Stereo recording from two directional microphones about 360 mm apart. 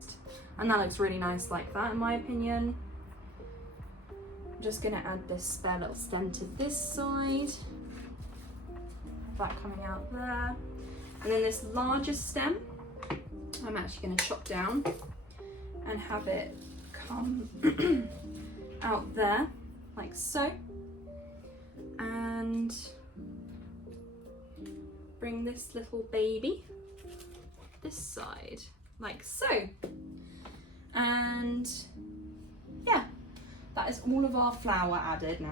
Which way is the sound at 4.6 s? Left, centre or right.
Centre.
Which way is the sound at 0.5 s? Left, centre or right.
Centre.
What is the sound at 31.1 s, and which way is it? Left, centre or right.
Female singing, right.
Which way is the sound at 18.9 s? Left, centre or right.
Centre.